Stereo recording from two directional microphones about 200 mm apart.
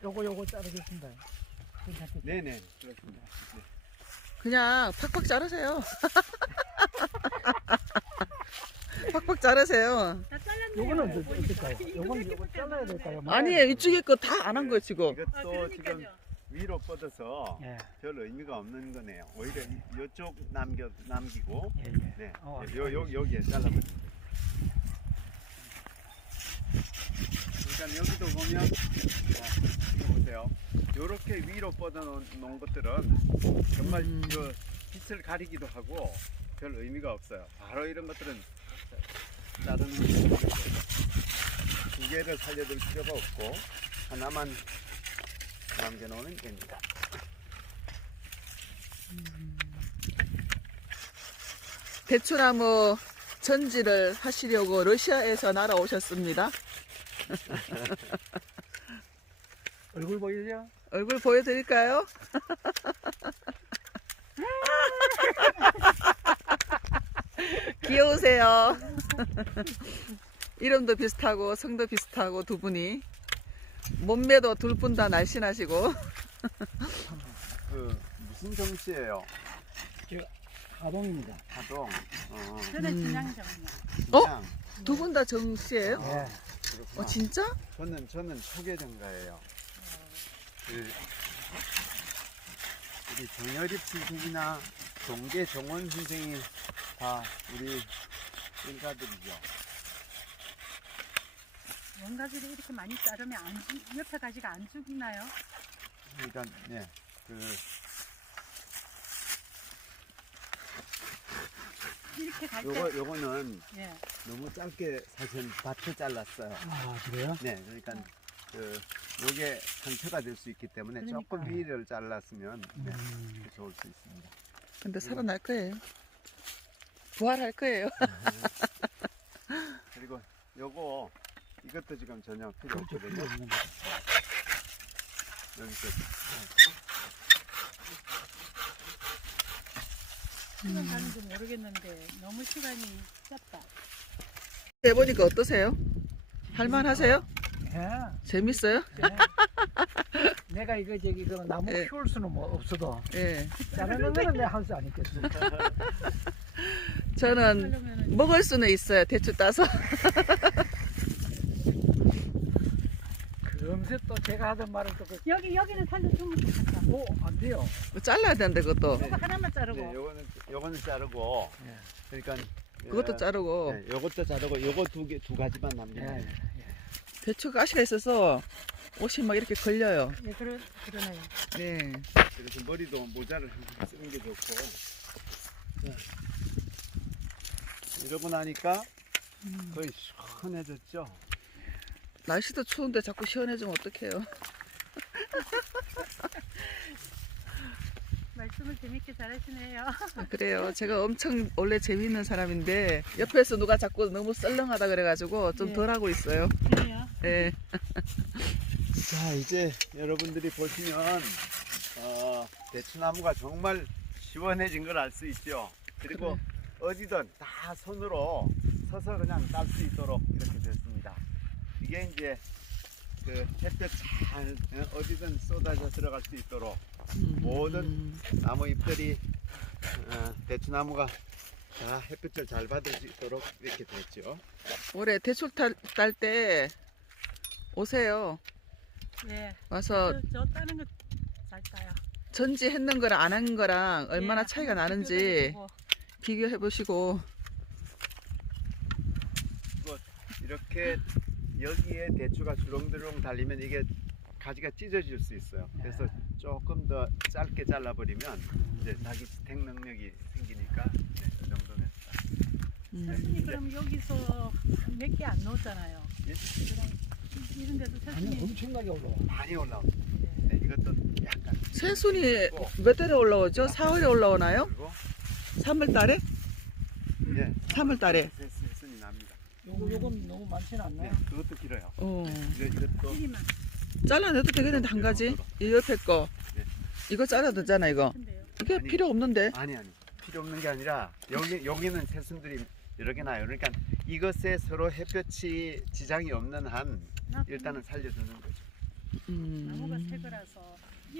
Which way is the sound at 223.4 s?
25° right (ahead or behind).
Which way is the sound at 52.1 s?
15° left (ahead or behind).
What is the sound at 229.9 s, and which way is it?
Speech, 5° right (ahead or behind).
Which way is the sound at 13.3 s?
10° left (ahead or behind).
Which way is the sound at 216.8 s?
15° left (ahead or behind).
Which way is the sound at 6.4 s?
20° left (ahead or behind).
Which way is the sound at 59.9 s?
10° right (ahead or behind).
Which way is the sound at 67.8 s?
10° left (ahead or behind).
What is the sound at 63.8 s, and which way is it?
Horse, 10° left (ahead or behind).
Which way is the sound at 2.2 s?
35° right (ahead or behind).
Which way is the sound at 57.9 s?
10° left (ahead or behind).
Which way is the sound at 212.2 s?
35° right (ahead or behind).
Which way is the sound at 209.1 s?
20° right (ahead or behind).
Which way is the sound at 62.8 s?
15° left (ahead or behind).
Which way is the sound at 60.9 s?
15° left (ahead or behind).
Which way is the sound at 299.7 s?
30° left (ahead or behind).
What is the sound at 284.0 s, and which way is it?
Speech, 30° left (ahead or behind).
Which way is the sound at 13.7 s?
25° left (ahead or behind).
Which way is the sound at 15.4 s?
50° right (ahead or behind).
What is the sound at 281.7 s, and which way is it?
Speech, 30° left (ahead or behind).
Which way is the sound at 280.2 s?
25° right (ahead or behind).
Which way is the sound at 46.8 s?
5° right (ahead or behind).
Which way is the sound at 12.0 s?
55° right (ahead or behind).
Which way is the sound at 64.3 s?
10° right (ahead or behind).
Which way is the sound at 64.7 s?
10° left (ahead or behind).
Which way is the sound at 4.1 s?
20° left (ahead or behind).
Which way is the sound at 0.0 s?
10° left (ahead or behind).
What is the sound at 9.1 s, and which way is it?
Speech, 20° left (ahead or behind).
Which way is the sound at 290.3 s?
10° left (ahead or behind).